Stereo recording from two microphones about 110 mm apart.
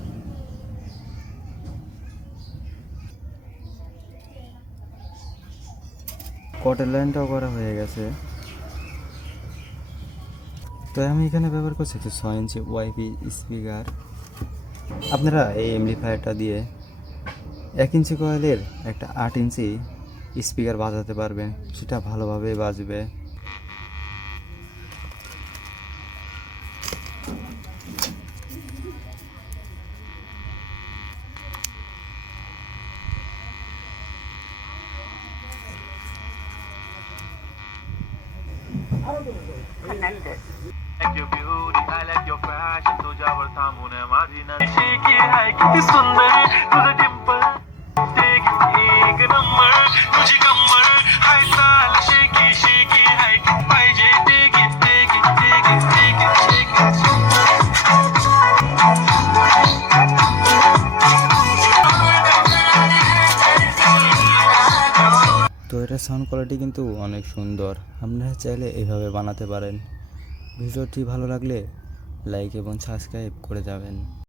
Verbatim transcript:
কটের লাইনটাও করা হয়ে গেছে। তো আমি এখানে ব্যবহার করছি তো ছয় ইঞ্চি ওয়াইপি স্পিকার। আপনারা এই এমপ্লিফায়ারটা দিয়ে এক ইঞ্চি কয়েলের একটা আট ইঞ্চি স্পিকার বাজাতে পারবেন, সেটা ভালোভাবে বাজবে। তো এটা সাউন্ড কোয়ালিটি কিন্তু অনেক সুন্দর, আপনারা চাইলে এভাবে বানাতে পারেন। ভিডিওটি ভালো লাগলে লাইক এবং সাবস্ক্রাইব করে যাবেন।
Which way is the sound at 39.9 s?
30° left (ahead or behind).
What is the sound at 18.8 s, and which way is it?
Speech, 25° left (ahead or behind).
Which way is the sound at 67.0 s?
15° right (ahead or behind).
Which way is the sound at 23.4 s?
35° left (ahead or behind).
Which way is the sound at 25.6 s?
35° left (ahead or behind).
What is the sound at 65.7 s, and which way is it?
Speech, 25° right (ahead or behind).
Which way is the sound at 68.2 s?
25° right (ahead or behind).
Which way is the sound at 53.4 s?
25° left (ahead or behind).